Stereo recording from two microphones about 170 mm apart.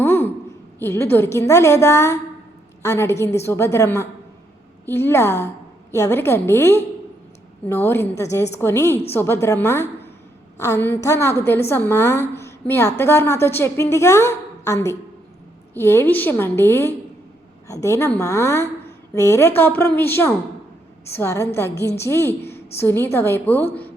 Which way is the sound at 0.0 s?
15° left (ahead or behind).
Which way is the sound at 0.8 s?
15° left (ahead or behind).